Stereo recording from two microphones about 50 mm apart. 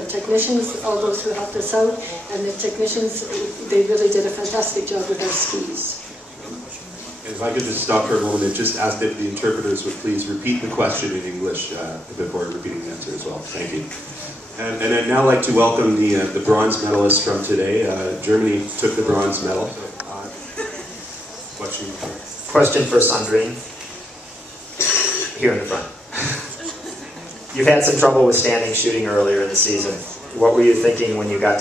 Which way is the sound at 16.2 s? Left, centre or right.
Right.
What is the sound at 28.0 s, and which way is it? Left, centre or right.
Speech, centre.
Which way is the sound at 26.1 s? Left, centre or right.
Right.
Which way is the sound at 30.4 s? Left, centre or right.
Centre.